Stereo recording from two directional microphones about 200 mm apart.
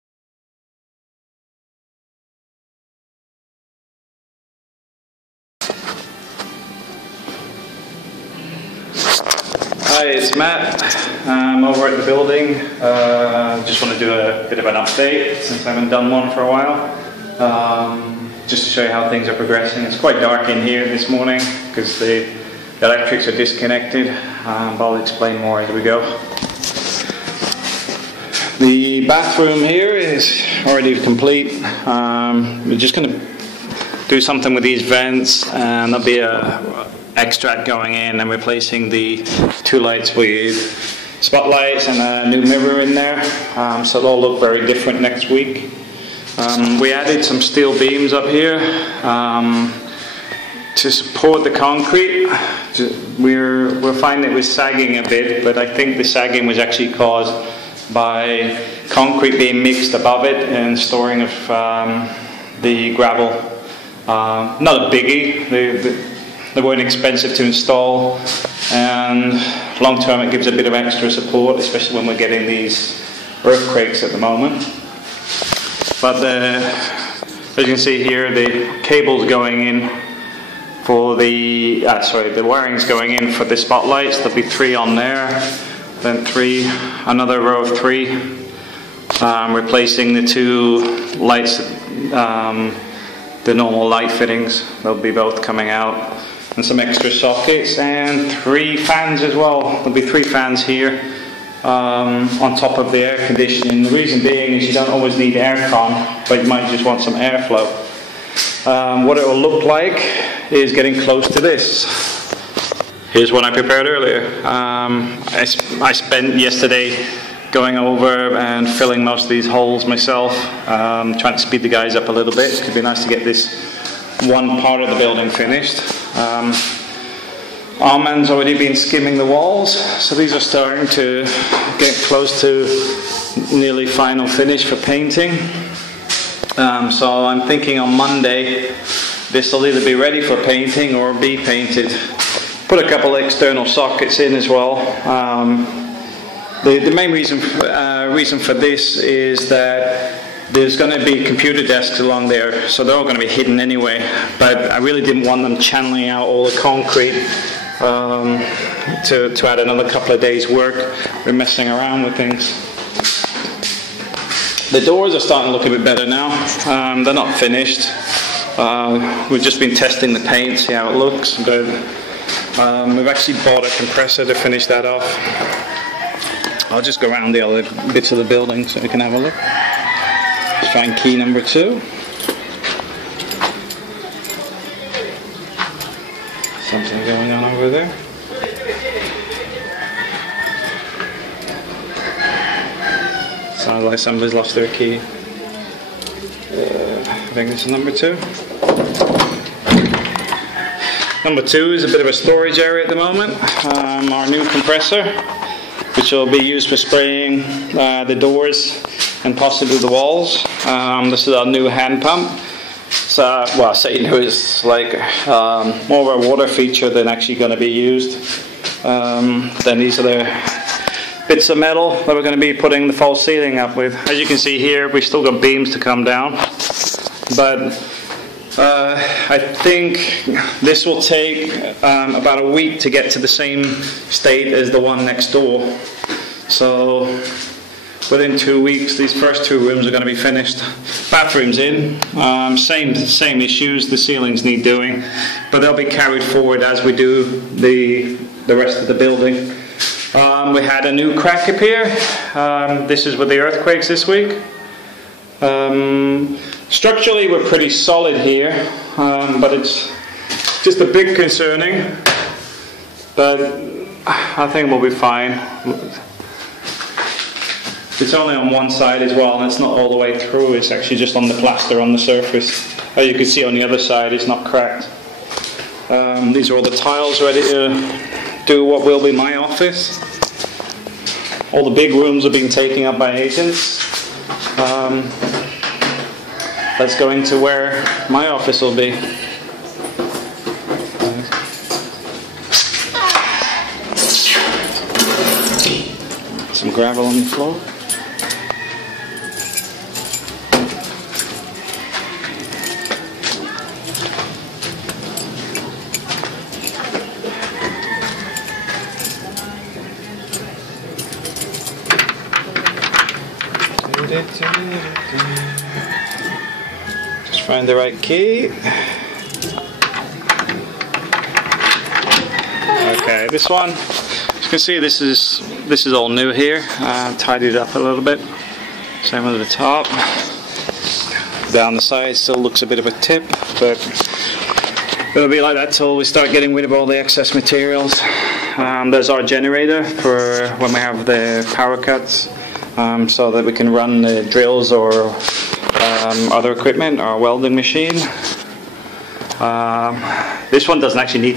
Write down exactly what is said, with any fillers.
Hi, it's Matt. I'm over at the building. Uh, just want to do a bit of an update since I haven't done one for a while. Um, just to show you how things are progressing. It's quite dark in here this morning because the, the electrics are disconnected, um, but I'll explain more as we go. The bathroom here is already complete. Um, we're just going to do something with these vents, and there'll be a extract going in and replacing the two lights with spotlights and a new mirror in there, um, so they'll look very different next week. Um, we added some steel beams up here um, to support the concrete. We're, we're finding it was sagging a bit, but I think the sagging was actually caused by concrete being mixed above it and storing of um, the gravel. Uh, not a biggie. The, the, They weren't expensive to install, and long term it gives a bit of extra support, especially when we're getting these earthquakes at the moment. But the, as you can see here, the cable's going in for the, uh, sorry, the wiring's going in for the spotlights. There'll be three on there, then three, another row of three, um, replacing the two lights, um, the normal light fittings. They'll be both coming out. And some extra sockets and three fans as well. There'll be three fans here um, on top of the air conditioning. The reason being is you don't always need aircon, but you might just want some airflow. Um, what it will look like is getting close to this. Here's one I prepared earlier. Um, I, sp I spent yesterday going over and filling most of these holes myself, um, trying to speed the guys up a little bit. It could be nice to get this one part of the building finished. Um, Armand's already been skimming the walls, so these are starting to get close to nearly final finish for painting. Um, so I'm thinking on Monday this will either be ready for painting or be painted. Put a couple of external sockets in as well. Um, the, the main reason for, uh, reason for this is that there's going to be computer desks along there, so they're all going to be hidden anyway, but I really didn't want them channeling out all the concrete um, to, to add another couple of days work. We're messing around with things. The doors are starting to look a bit better now. Um, they're not finished. Uh, we've just been testing the paint, see how it looks, but um, we've actually bought a compressor to finish that off. I'll just go around the other bits of the building so we can have a look. Let's try key number two. Something going on over there. Sounds like somebody's lost their key. Uh, I think this is number two. Number two is a bit of a storage area at the moment. Um, our new compressor, which will be used for spraying uh, the doors and possibly the walls. Um, this is our new hand pump. So, well, I say you know, it's like um, more of a water feature than actually going to be used. Um, then these are the bits of metal that we're going to be putting the false ceiling up with. As you can see here, we've still got beams to come down, but uh, I think this will take um, about a week to get to the same state as the one next door. So within two weeks, these first two rooms are going to be finished. Bathrooms in, um, same same issues. The ceilings need doing, but they'll be carried forward as we do the the rest of the building. Um, we had a new crack appear. Um, this is with the earthquakes this week. Um, structurally, we're pretty solid here, um, but it's just a bit concerning. But I think we'll be fine. It's only on one side as well, and it's not all the way through. It's actually just on the plaster on the surface. As you can see on the other side, it's not cracked. Um, these are all the tiles ready to do what will be my office. All the big rooms are being taken up by agents. Um, let's go into where my office will be. Some gravel on the floor. Just find the right key. Okay, this one, as you can see, this is this is all new here. Uh, tidied up a little bit. Same with the top. Down the side still looks a bit of a tip, but it'll be like that till we start getting rid of all the excess materials. Um, there's our generator for when we have the power cuts. Um, so that we can run the drills or um, other equipment, our welding machine. Um, this one doesn't actually need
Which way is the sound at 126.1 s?
15° left (ahead or behind).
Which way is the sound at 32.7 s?
35° right (ahead or behind).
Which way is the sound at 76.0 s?
Centre (ahead or behind).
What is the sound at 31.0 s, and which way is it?
Speech, 25° right (ahead or behind).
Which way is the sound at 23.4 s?
10° right (ahead or behind).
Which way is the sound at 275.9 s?
50° right (ahead or behind).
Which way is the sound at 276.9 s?
5° right (ahead or behind).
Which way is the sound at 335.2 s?
55° left (ahead or behind).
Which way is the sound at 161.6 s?
35° left (ahead or behind).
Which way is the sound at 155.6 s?
35° left (ahead or behind).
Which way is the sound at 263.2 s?
30° right (ahead or behind).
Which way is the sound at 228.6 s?
60° right (ahead or behind).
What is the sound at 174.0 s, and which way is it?
Speech, 65° right (ahead or behind).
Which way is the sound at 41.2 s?
50° right (ahead or behind).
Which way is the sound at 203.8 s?
35° left (ahead or behind).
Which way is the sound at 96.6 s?
45° left (ahead or behind).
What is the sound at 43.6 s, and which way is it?
Speech, 15° right (ahead or behind).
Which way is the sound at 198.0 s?
75° right (ahead or behind).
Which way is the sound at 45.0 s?
35° right (ahead or behind).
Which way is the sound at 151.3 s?
85° left.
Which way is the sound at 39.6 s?
20° right (ahead or behind).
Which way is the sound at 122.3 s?
15° left (ahead or behind).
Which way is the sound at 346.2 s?
Centre (ahead or behind).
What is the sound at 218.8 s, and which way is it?
Speech, 20° right (ahead or behind).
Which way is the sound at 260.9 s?
75° right (ahead or behind).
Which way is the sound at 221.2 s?
5° right (ahead or behind).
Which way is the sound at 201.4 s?
85° right.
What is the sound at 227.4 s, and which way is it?
Speech, 25° right (ahead or behind).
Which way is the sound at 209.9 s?
Centre (ahead or behind).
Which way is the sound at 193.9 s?
85° right.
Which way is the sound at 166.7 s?
5° right (ahead or behind).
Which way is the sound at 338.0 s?
5° left (ahead or behind).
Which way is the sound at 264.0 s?
5° right (ahead or behind).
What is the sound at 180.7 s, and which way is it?
Speech, 60° right (ahead or behind).